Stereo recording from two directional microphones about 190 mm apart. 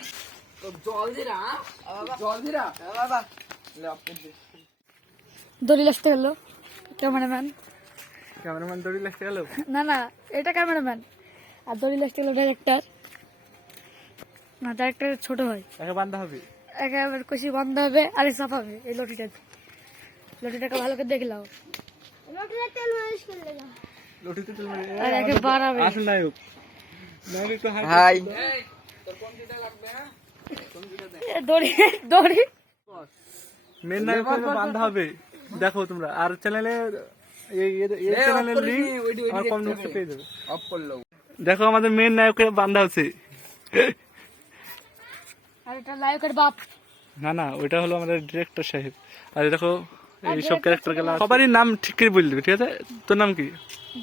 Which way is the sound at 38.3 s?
Centre (ahead or behind).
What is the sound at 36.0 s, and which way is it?
Speech, centre (ahead or behind).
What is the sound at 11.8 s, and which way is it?
Speech, 25° right (ahead or behind).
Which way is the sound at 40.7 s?
20° right (ahead or behind).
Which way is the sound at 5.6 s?
30° right (ahead or behind).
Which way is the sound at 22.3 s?
20° left (ahead or behind).